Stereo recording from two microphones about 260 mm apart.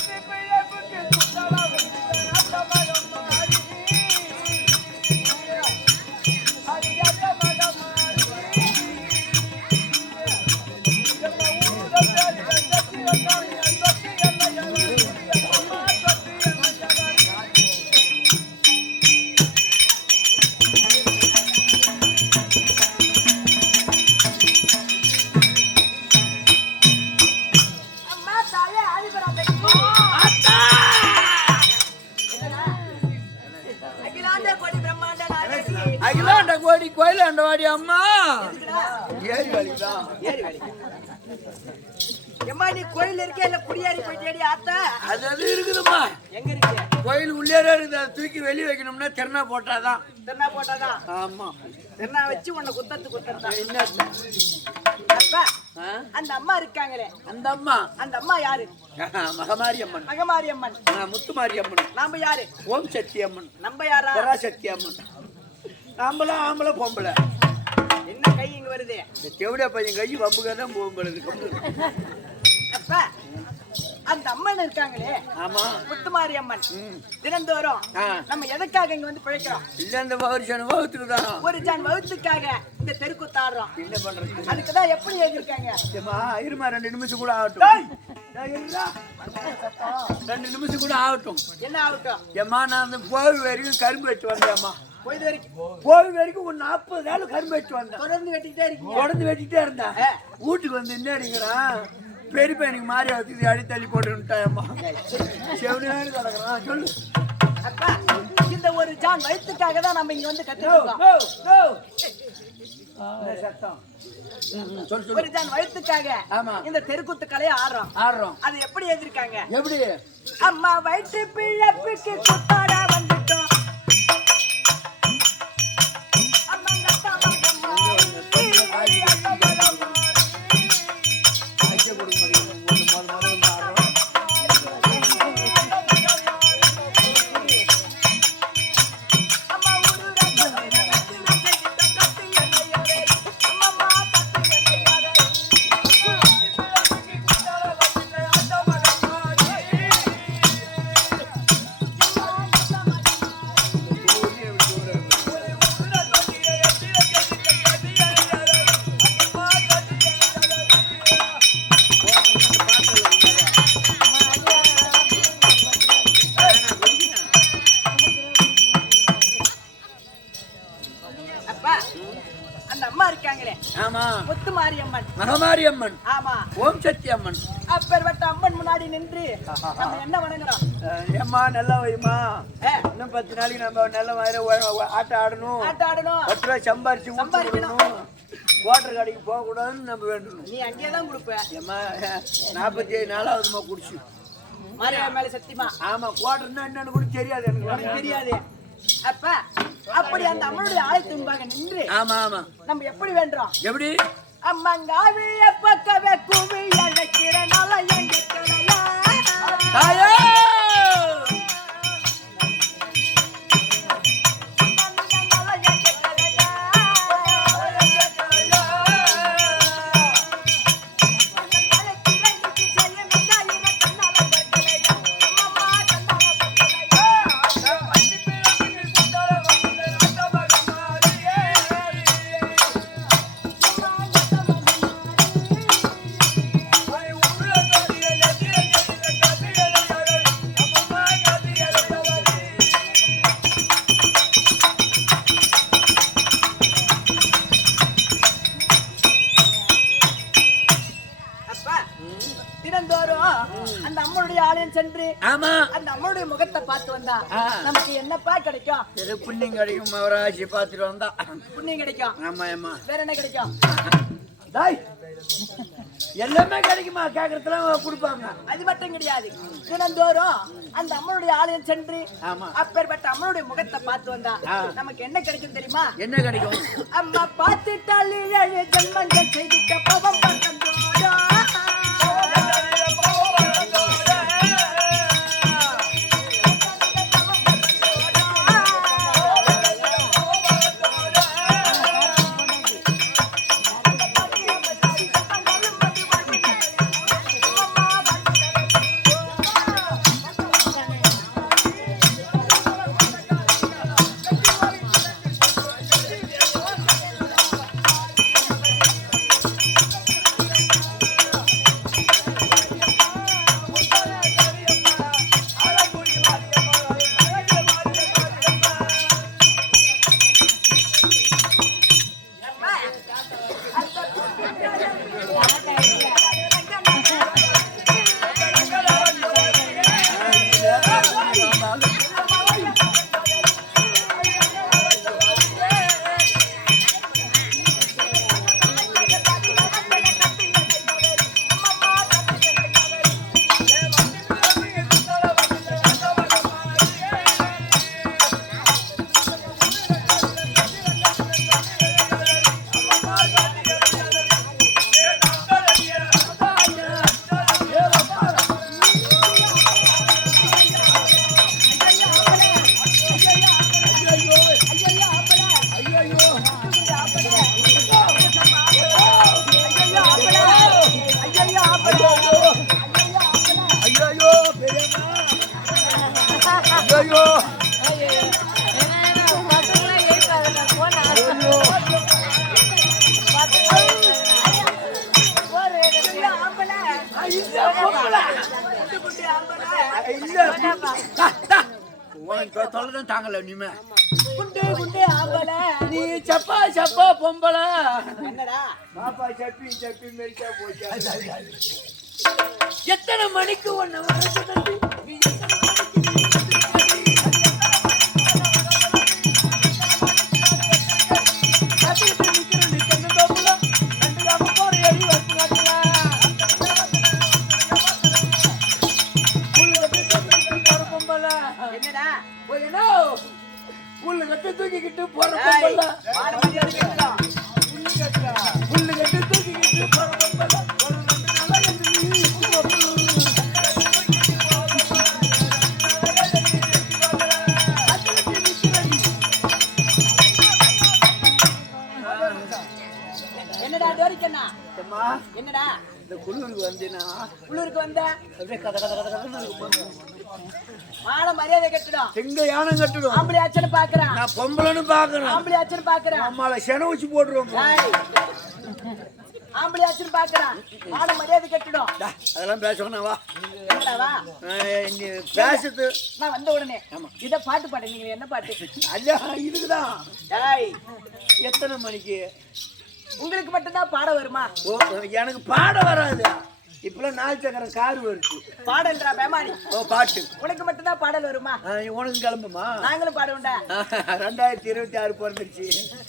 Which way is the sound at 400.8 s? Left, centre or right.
Centre.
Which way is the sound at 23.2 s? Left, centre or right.
Centre.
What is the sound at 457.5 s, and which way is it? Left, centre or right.
A woman's voice, centre.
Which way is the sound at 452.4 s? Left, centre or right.
Centre.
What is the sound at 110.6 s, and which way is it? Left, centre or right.
Speech, left.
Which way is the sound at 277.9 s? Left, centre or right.
Centre.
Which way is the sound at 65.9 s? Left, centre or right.
Centre.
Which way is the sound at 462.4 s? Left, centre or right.
Centre.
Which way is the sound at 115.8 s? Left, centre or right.
Centre.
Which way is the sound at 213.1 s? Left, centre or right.
Centre.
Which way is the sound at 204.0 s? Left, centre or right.
Centre.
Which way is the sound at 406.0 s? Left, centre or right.
Centre.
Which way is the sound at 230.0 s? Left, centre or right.
Centre.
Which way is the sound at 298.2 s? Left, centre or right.
Centre.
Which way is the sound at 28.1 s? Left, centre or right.
Centre.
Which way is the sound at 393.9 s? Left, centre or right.
Centre.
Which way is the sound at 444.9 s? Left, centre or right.
Centre.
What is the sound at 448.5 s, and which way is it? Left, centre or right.
A man's voice, centre.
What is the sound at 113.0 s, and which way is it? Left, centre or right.
Speech, left.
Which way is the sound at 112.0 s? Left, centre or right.
Centre.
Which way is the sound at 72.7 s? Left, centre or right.
Centre.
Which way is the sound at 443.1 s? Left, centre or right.
Centre.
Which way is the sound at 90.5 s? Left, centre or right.
Centre.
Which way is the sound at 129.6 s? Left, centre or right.
Centre.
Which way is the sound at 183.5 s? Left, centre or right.
Centre.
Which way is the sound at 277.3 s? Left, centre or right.
Centre.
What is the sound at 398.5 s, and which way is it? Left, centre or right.
Speech, centre.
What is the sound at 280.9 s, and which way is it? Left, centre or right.
Music, centre.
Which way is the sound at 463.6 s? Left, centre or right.
Centre.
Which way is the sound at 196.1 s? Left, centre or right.
Centre.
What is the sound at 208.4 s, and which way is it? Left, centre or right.
Music, centre.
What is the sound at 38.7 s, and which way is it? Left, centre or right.
Chatter, centre.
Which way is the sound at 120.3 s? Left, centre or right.
Centre.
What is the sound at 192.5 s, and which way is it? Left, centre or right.
Speech, centre.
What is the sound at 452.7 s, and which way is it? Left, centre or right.
A woman's voice, centre.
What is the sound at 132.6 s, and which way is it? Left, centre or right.
Music, centre.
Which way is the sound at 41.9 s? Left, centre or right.
Centre.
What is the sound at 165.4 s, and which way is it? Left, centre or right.
Music, centre.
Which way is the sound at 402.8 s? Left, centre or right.
Centre.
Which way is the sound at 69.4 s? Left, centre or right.
Centre.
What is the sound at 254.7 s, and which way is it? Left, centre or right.
Speech, centre.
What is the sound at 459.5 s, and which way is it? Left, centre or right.
A woman's voice, centre.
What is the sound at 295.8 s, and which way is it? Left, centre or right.
Music, centre.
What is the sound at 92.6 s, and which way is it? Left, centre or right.
A man's voice, centre.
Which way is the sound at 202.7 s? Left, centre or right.
Centre.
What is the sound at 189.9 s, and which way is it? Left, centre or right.
Speech, centre.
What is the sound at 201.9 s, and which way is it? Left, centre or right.
A man's voice, centre.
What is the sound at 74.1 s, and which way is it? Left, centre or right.
Speech, centre.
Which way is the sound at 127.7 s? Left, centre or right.
Centre.